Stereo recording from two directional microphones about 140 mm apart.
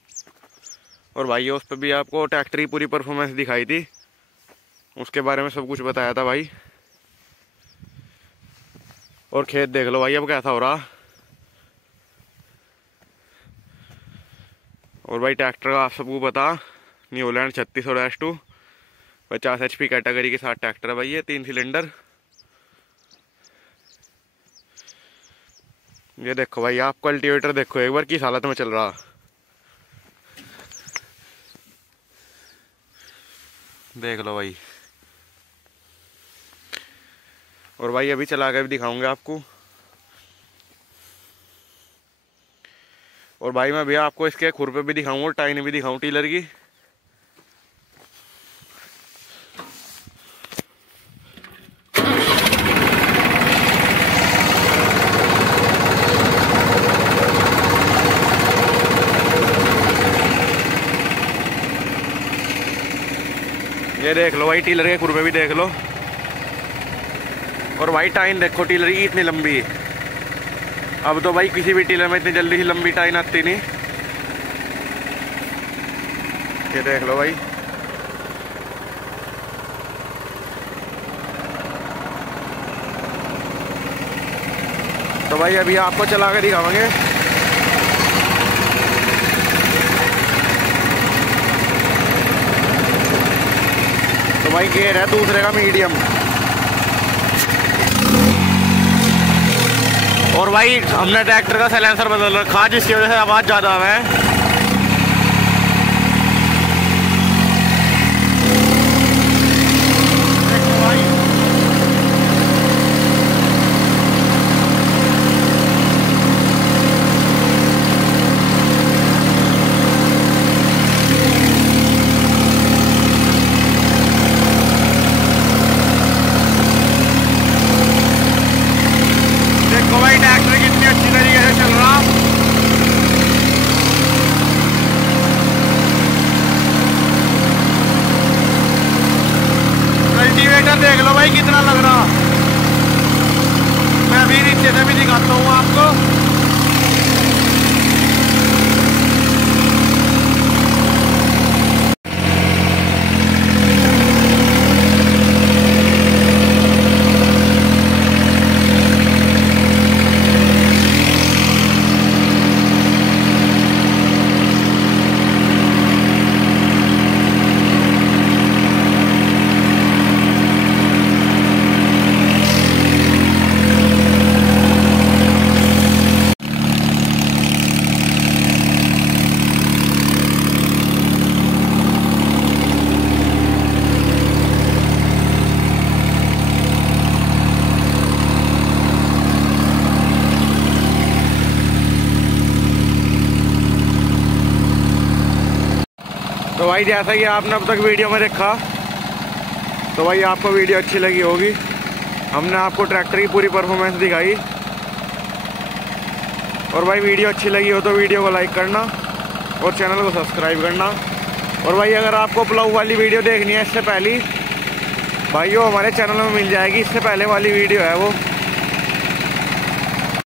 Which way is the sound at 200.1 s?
5° right (ahead or behind).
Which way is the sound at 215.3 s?
15° right (ahead or behind).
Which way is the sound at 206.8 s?
10° right (ahead or behind).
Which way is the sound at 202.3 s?
5° right (ahead or behind).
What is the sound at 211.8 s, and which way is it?
Speech, 10° right (ahead or behind).